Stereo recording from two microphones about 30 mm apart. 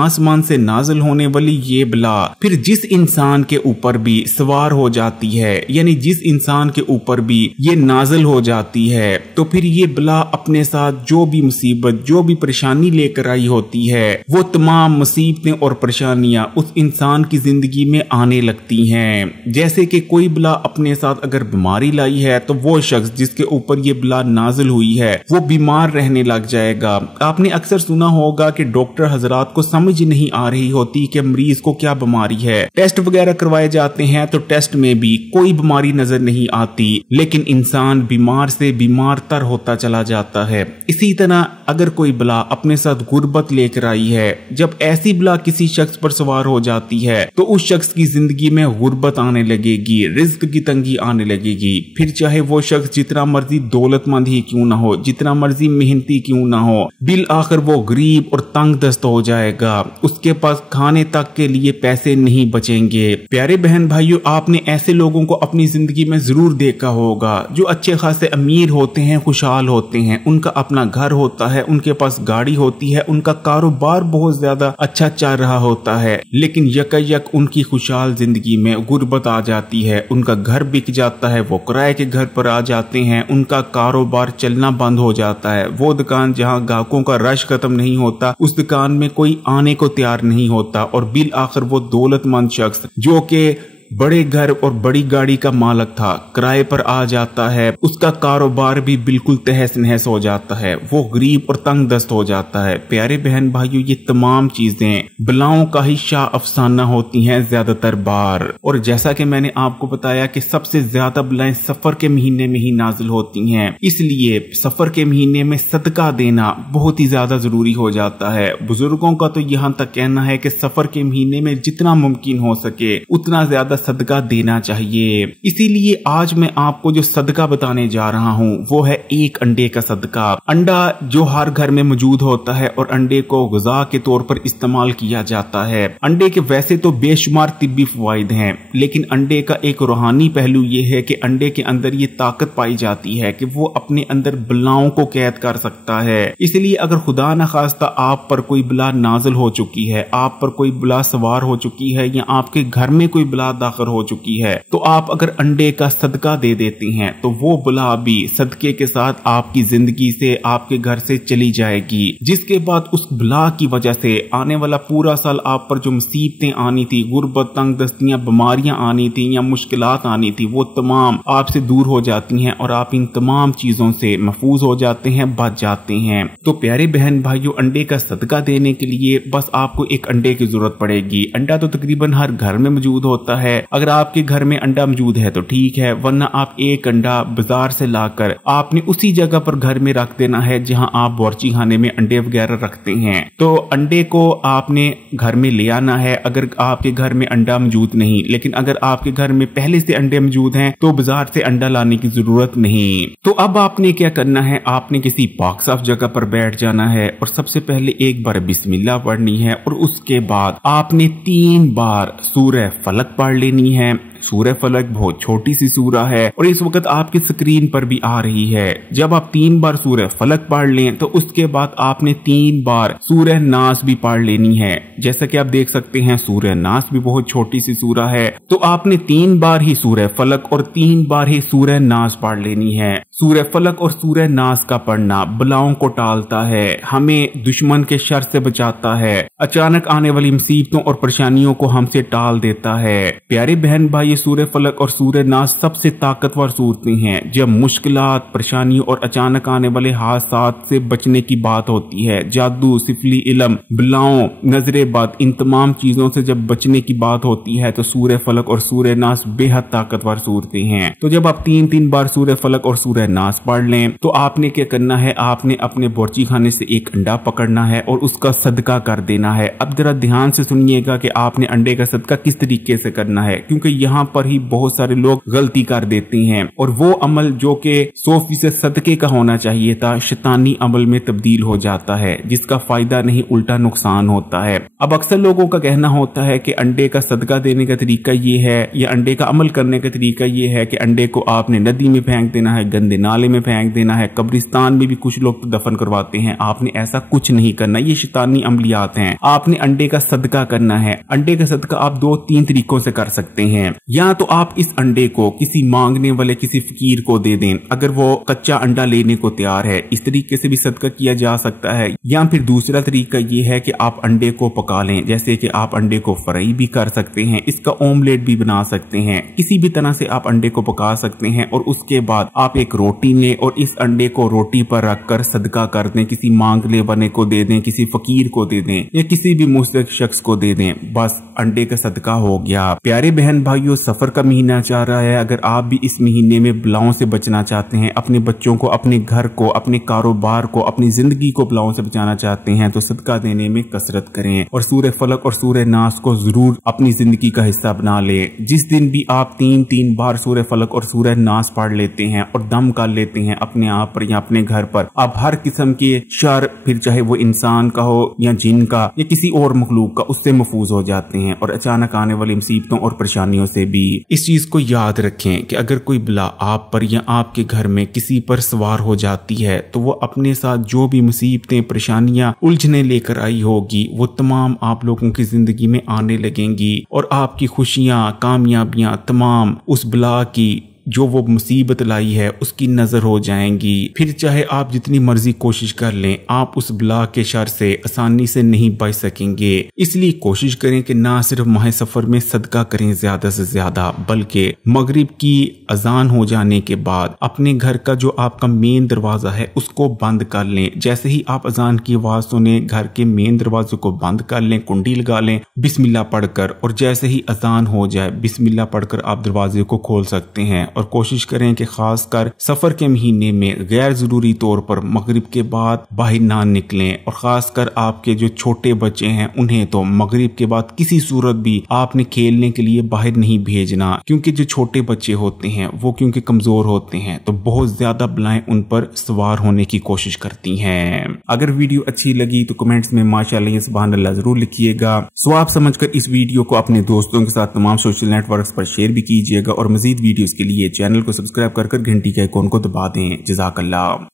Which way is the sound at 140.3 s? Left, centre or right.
Left.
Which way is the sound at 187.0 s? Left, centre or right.
Left.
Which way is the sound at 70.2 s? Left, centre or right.
Left.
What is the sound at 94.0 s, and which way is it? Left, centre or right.
A man's voice, left.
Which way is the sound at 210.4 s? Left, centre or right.
Left.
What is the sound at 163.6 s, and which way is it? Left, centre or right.
A man's voice, left.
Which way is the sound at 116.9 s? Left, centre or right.
Left.